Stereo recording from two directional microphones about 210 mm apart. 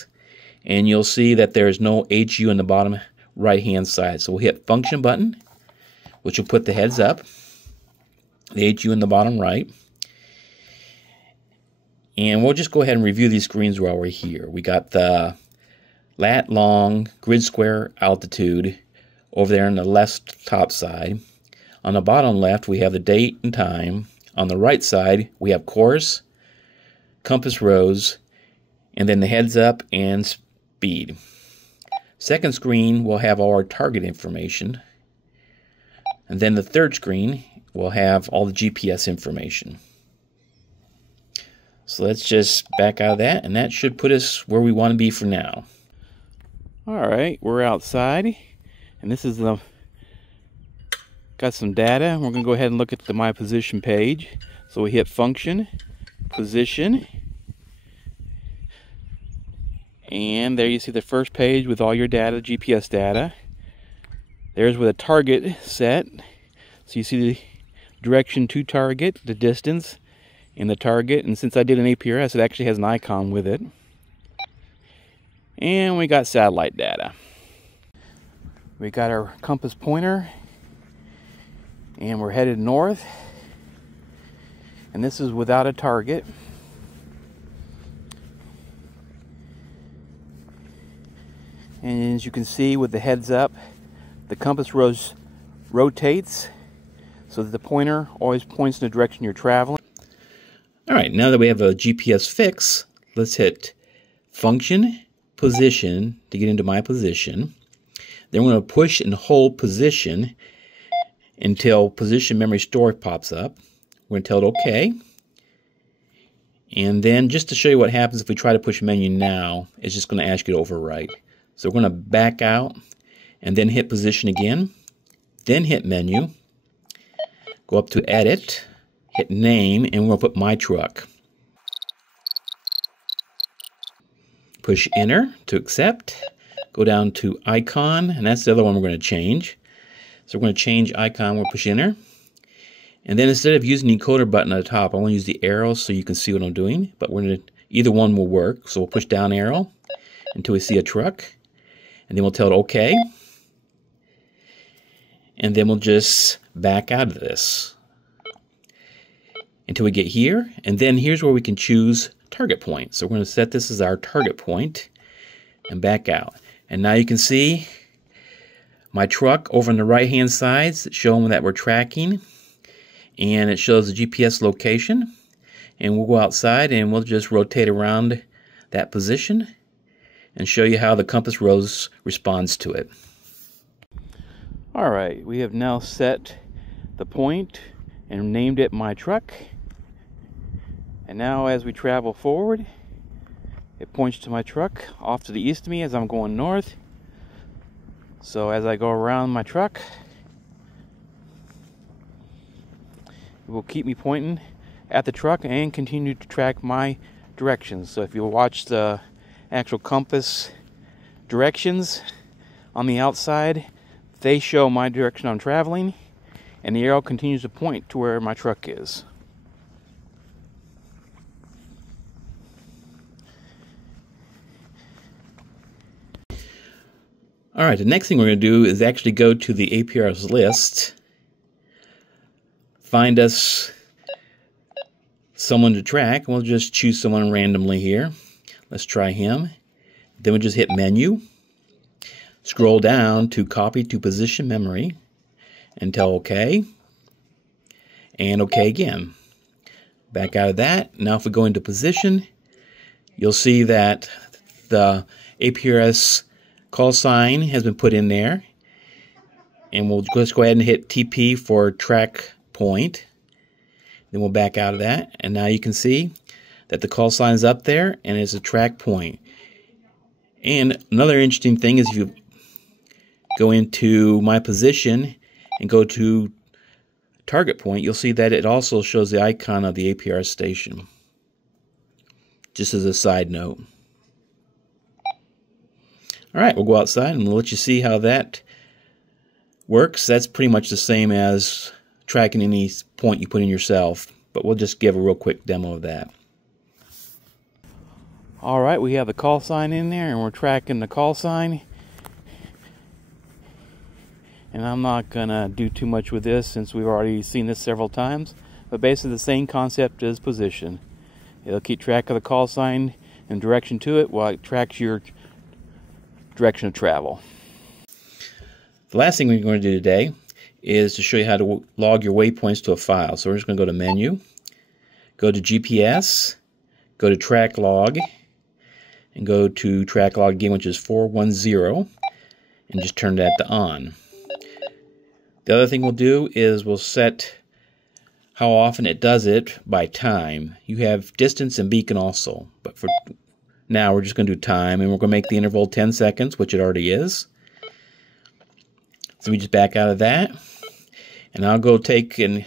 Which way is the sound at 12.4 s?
25° left (ahead or behind).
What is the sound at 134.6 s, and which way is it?
Speech, 30° left (ahead or behind).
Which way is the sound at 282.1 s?
30° left (ahead or behind).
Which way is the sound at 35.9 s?
25° left (ahead or behind).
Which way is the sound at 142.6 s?
25° left (ahead or behind).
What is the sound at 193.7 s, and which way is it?
Speech, 5° left (ahead or behind).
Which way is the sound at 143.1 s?
25° left (ahead or behind).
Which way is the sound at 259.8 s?
30° left (ahead or behind).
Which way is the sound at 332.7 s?
25° left (ahead or behind).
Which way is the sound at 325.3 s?
25° left (ahead or behind).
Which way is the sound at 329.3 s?
30° left (ahead or behind).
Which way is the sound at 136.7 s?
30° left (ahead or behind).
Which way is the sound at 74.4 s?
25° left (ahead or behind).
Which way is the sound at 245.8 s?
25° left (ahead or behind).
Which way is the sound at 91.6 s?
5° left (ahead or behind).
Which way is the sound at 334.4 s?
25° left (ahead or behind).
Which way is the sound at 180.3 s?
20° left (ahead or behind).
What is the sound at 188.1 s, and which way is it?
Speech, centre (ahead or behind).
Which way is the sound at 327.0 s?
25° left (ahead or behind).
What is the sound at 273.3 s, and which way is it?
Speech, 30° left (ahead or behind).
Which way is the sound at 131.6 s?
Centre (ahead or behind).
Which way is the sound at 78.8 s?
5° left (ahead or behind).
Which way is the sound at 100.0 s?
25° left (ahead or behind).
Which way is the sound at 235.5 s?
30° left (ahead or behind).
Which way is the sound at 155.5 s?
30° left (ahead or behind).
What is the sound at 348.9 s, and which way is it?
Speech, 30° left (ahead or behind).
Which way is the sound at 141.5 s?
30° left (ahead or behind).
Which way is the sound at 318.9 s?
25° left (ahead or behind).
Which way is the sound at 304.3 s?
5° left (ahead or behind).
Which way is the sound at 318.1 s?
25° left (ahead or behind).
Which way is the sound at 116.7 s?
30° left (ahead or behind).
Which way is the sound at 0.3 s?
20° left (ahead or behind).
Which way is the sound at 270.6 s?
30° left (ahead or behind).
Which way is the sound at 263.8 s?
25° left (ahead or behind).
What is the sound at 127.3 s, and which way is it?
Speech, 25° left (ahead or behind).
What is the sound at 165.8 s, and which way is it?
Speech, 25° left (ahead or behind).